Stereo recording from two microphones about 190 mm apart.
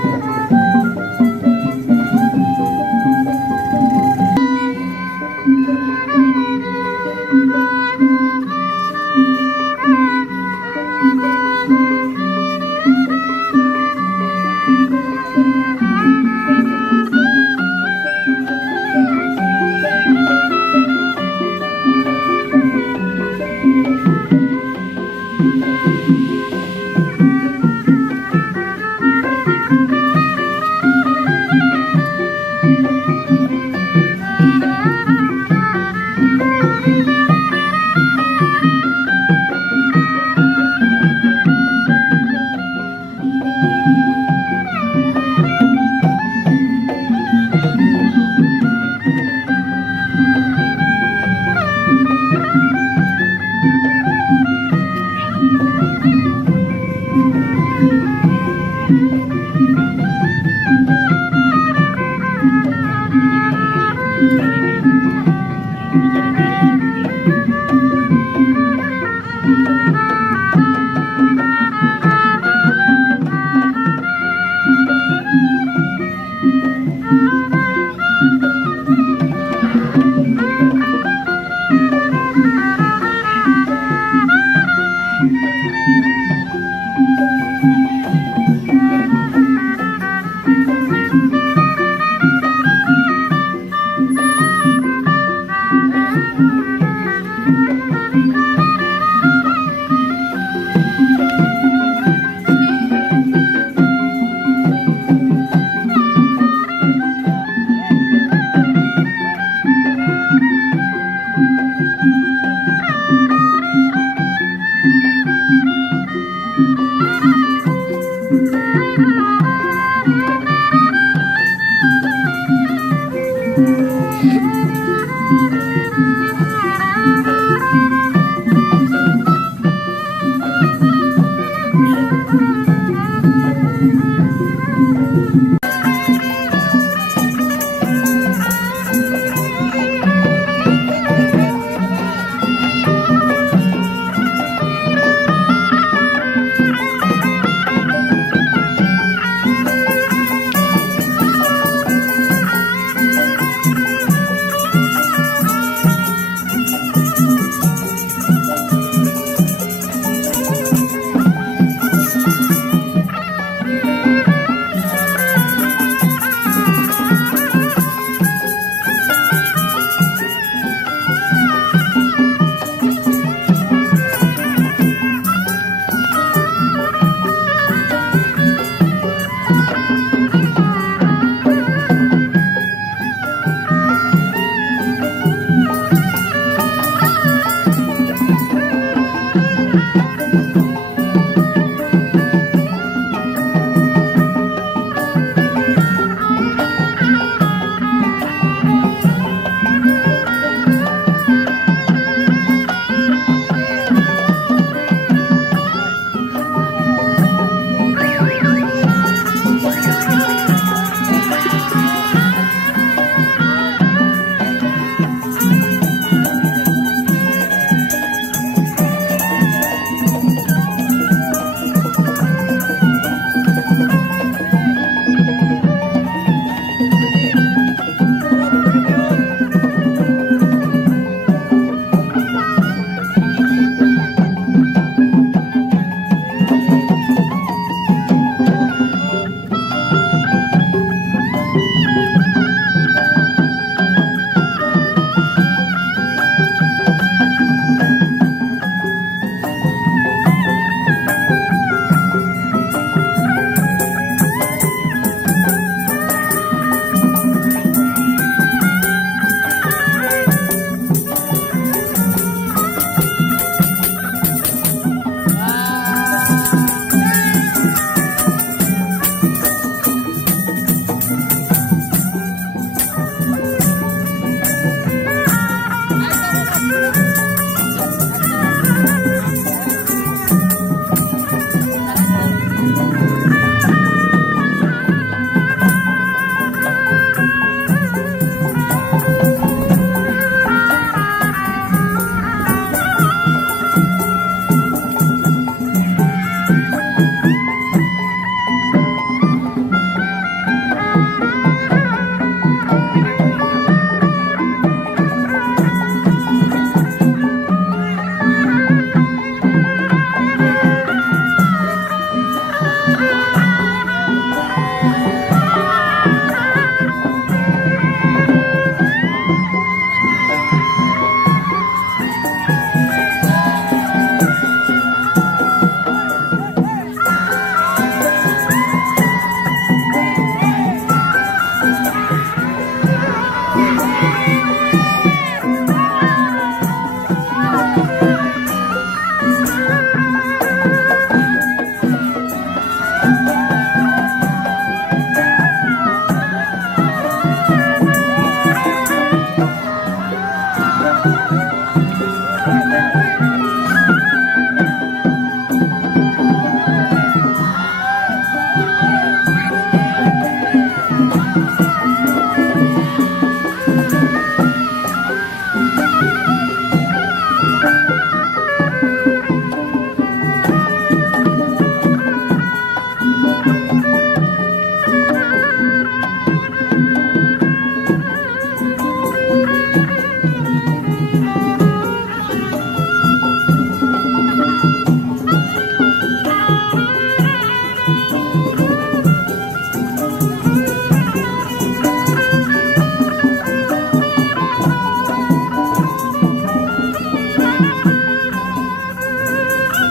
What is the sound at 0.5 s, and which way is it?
Music, 20° right (ahead or behind).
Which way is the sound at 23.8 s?
10° right (ahead or behind).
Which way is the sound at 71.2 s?
5° right (ahead or behind).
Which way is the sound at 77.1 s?
5° right (ahead or behind).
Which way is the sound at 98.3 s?
10° right (ahead or behind).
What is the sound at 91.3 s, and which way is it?
Music, 5° right (ahead or behind).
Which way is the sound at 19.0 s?
5° right (ahead or behind).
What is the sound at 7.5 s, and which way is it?
Music, 20° right (ahead or behind).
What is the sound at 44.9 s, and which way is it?
Music, centre (ahead or behind).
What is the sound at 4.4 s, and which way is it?
Music, 25° right (ahead or behind).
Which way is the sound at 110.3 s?
10° right (ahead or behind).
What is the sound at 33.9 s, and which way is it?
Music, centre (ahead or behind).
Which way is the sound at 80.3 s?
5° right (ahead or behind).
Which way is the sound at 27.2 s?
10° right (ahead or behind).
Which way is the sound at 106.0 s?
20° right (ahead or behind).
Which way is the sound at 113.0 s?
10° right (ahead or behind).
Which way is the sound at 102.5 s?
20° right (ahead or behind).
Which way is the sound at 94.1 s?
10° right (ahead or behind).